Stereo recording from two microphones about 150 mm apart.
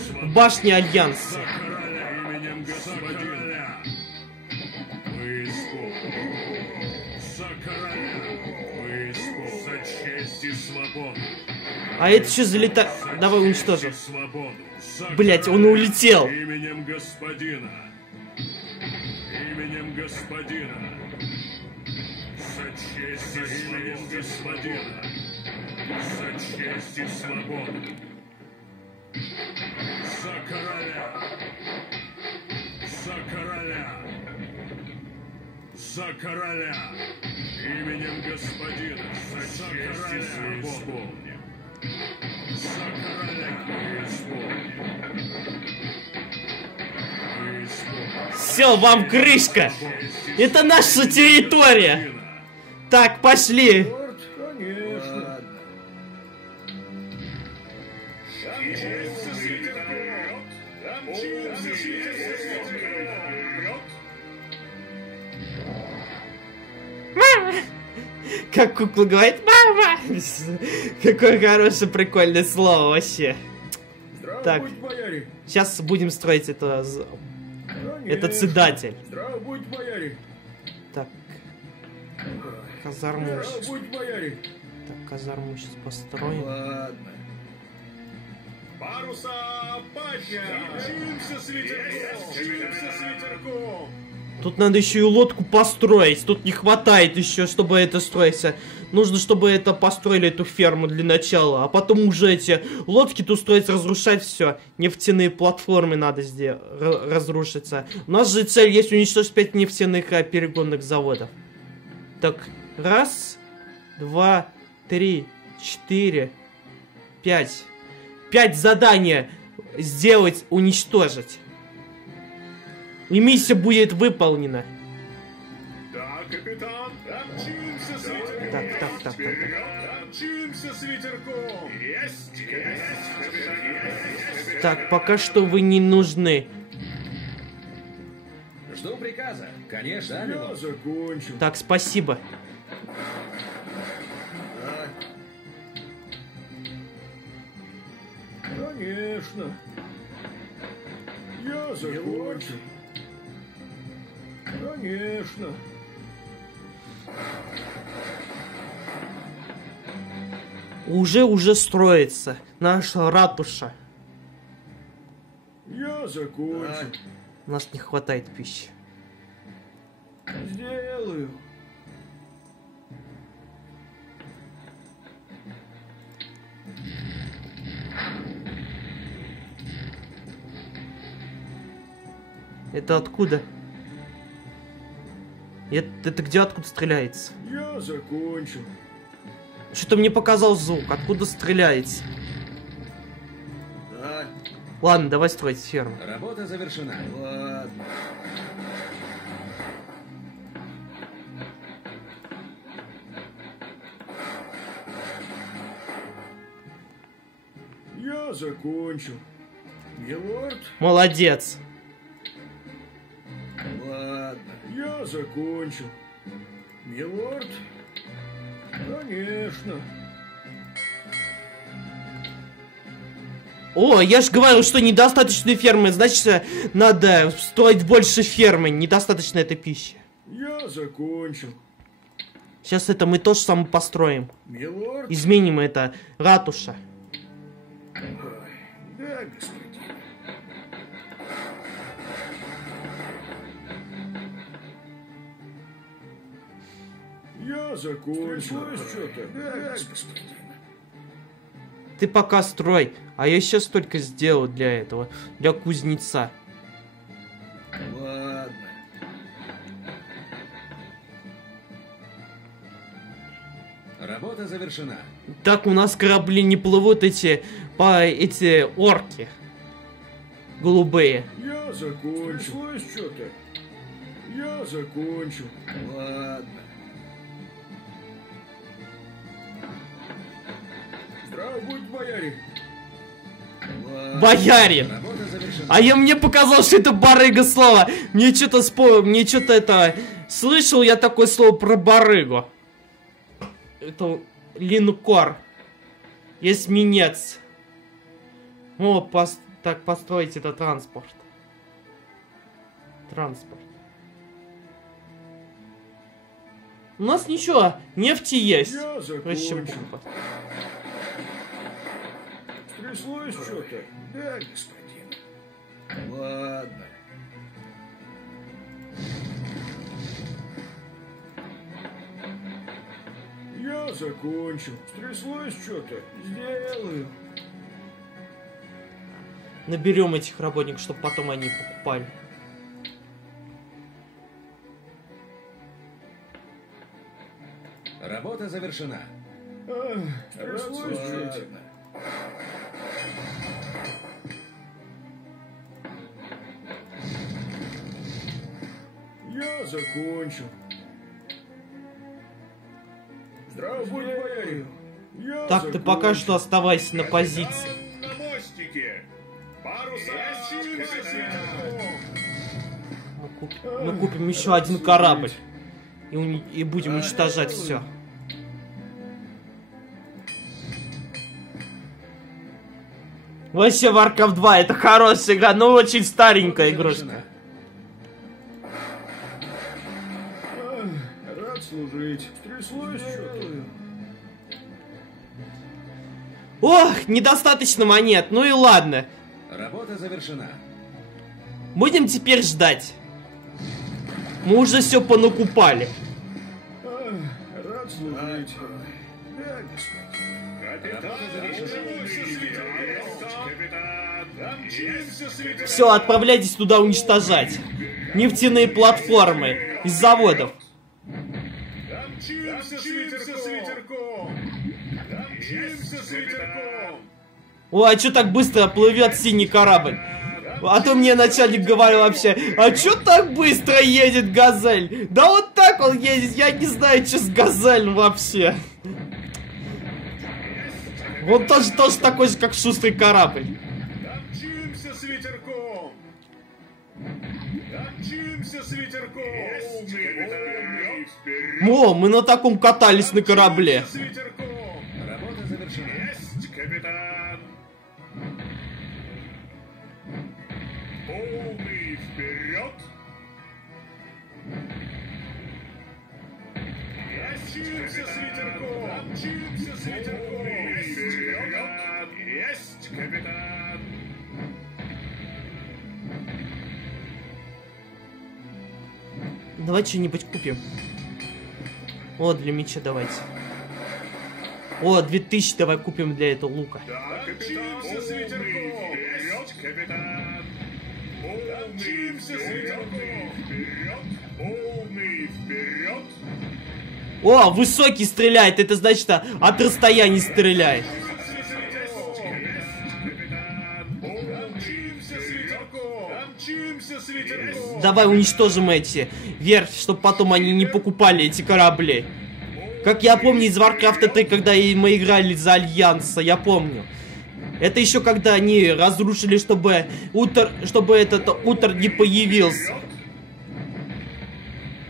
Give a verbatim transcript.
Башни Альянса. А это что за лета... Давай уничтожим. Блять, он улетел. Именем господина. Именем господина. За честь и именем господина. За честь и свободу. За короля. За короля. За короля. Именем господина. За честь и свободу. За короля. Все, вам крышка. Это наша территория. Так, пошли. Как кукла говорит, мама! Какое хорошее, прикольное слово вообще. Здраво так, будь, сейчас будем строить это... Конечно. Это цитадель. Здраво будь, бояре. Так. Казарму. Здраво будь, бояре. Так, казарму сейчас построим. Ладно. Паруса поднять! Мчимся с ветерком! Мчимся с ветерком! Тут надо еще и лодку построить. Тут не хватает еще, чтобы это строиться. Нужно, чтобы это построили, эту ферму для начала. А потом уже эти лодки тут строить, разрушать все. Нефтяные платформы надо здесь разрушиться. У нас же цель есть уничтожить пять нефтяных а, перегонных заводов. Так, раз, два, три, четыре, пять. Пять задания сделать, уничтожить. И миссия будет выполнена. Так, капитан, мчимся с ветерком. Так, так, так, так, так. Мчимся с ветерком. Есть, есть. Так, пока что вы не нужны. Жду приказа. Конечно, я закончу. Так, спасибо. Конечно. Я закончу. Конечно. Уже, уже строится наша ратуша. Я закончу. А, у нас не хватает пищи. Сделаю. Это откуда? Это, это где, откуда стреляется? Я закончил. Что-то мне показал звук. Откуда стреляется? Да. Ладно, давай строить ферму. Работа завершена. Ладно. Я закончил. Милорд? Молодец. Ладно, я закончил. Милорд? Конечно. О, я же говорю, что недостаточно фермы. Значит, надо строить больше фермы. Недостаточно этой пищи. Я закончил. Сейчас это мы то же самое построим. Милорд? Изменим это. Ратуша. Ой, да, господин. Я закончил. Да, господин. Ты пока строй, а я сейчас только сделал для этого, для кузнеца. Ладно. Работа завершена. Так у нас корабли не плывут эти, по эти орки. Голубые. Я закончил. что-то. Я закончил. Ладно. Здравствуй, будь, боярин. Боярин! А я мне показал, что это барыга слово. Мне что-то спо... Мне что-то это... Слышал я такое слово про барыгу. Это линкор. Эсминец. О, пос... так построить это транспорт. Транспорт. У нас ничего, нефти есть. Стряслось что-то? Да, господин. Ладно. Я закончил. Стряслось что-то? Сделаю. Наберем этих работников, чтобы потом они покупали. Работа завершена. А, стряслось что-то. Я закончил. Здравствуй, боярин. Так, закончил. Ты пока что оставайся на позиции. На мостике. Мы купим, мы купим еще один корабль. И, и будем уничтожать все. Вообще, Warcraft два это хорошая игра, но очень старенькая игрушка. Рад служить. Стряслось что-то. Ох, недостаточно монет. Ну и ладно. Работа завершена. Будем теперь ждать. Мы уже все понакупали. Рад служить. Да, господин. Все, отправляйтесь туда уничтожать нефтяные платформы из заводов. О, а чё так быстро плывет синий корабль? А то мне начальник говорил вообще, а чё так быстро едет Газель? Да вот так он едет, я не знаю, что с Газелем вообще. Вот тоже, тоже такой же, как шустрый корабль. Мчимся с ветерком. Мчимся с ветерком. О, мы на таком катались на корабле. Работа завершена. Есть, капитан. Полный вперед. Мчимся с ветерком. Мчимся с ветерком. Есть, капитан. Давайте что-нибудь купим. О, для меча давайте. О, две тысячи давай купим для этого лука. Да, мчимся с ветерком. Есть, капитан. Мчимся с ветерком. Вперед. Полный вперед. О, высокий стреляет. Это значит, от расстояния стреляет. Давай уничтожим эти верфи, чтобы потом они не покупали эти корабли. Как я помню из Warcraft три, когда мы играли за Альянса, я помню. Это еще когда они разрушили, чтобы утр, чтобы этот утр не появился.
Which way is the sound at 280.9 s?
20° left (ahead or behind).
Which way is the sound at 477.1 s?
20° left (ahead or behind).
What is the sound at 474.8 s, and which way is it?
A man's voice, 70° right (ahead or behind).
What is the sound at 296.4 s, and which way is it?
Speech, 60° right (ahead or behind).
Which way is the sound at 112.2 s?
90° right.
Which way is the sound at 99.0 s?
90° right.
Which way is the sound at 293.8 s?
40° right (ahead or behind).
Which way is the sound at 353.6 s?
20° left (ahead or behind).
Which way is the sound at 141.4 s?
90° right.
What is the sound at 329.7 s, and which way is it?
Speech, 45° right (ahead or behind).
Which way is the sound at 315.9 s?
20° left (ahead or behind).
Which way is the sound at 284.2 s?
90° right.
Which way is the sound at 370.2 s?
25° left (ahead or behind).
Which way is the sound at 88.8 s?
25° left (ahead or behind).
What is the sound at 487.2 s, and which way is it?
Speech, 65° right (ahead or behind).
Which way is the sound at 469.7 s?
60° right (ahead or behind).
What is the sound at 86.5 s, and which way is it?
Music, 25° left (ahead or behind).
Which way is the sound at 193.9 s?
25° left (ahead or behind).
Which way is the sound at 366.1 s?
70° right (ahead or behind).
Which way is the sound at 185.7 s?
90° right.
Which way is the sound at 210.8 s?
90° right.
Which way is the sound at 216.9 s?
20° left (ahead or behind).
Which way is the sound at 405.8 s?
25° right (ahead or behind).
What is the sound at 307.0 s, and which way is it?
Speech, 50° right (ahead or behind).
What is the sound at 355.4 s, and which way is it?
Speech, 45° right (ahead or behind).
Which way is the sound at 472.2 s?
65° right (ahead or behind).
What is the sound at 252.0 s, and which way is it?
Speech, 90° right.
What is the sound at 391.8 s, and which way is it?
Speech, 65° right (ahead or behind).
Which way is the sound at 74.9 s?
20° left (ahead or behind).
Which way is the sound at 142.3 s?
20° left (ahead or behind).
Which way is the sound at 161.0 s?
90° right.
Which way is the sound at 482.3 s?
25° left (ahead or behind).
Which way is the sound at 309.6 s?
20° left (ahead or behind).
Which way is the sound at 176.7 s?
25° left (ahead or behind).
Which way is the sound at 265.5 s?
90° right.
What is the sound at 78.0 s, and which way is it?
Speech, 85° right.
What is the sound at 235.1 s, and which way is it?
Speech, 90° right.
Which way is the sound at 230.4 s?
25° left (ahead or behind).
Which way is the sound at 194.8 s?
90° right.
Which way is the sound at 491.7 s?
25° left (ahead or behind).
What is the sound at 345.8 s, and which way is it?
Music, 20° left (ahead or behind).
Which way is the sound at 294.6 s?
65° right (ahead or behind).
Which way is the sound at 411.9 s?
20° left (ahead or behind).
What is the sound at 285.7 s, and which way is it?
A man's voice, 90° right.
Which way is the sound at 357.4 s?
20° left (ahead or behind).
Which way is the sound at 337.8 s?
20° left (ahead or behind).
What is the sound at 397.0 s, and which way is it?
Music, 25° left (ahead or behind).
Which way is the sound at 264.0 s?
20° left (ahead or behind).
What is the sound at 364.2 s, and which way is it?
A man's voice, 30° right (ahead or behind).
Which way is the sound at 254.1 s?
90° right.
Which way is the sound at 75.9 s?
85° right.